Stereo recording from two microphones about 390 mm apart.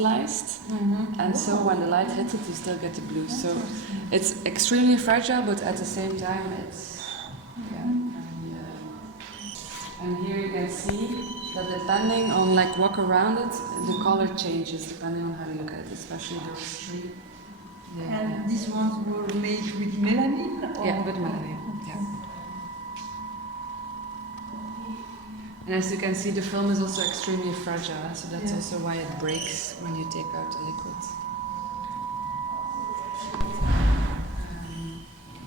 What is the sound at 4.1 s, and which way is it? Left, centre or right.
A woman's voice, centre.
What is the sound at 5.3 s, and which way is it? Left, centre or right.
A woman's voice, right.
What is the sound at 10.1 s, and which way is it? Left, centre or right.
A woman's voice, right.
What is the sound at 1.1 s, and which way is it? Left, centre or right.
A woman's voice, right.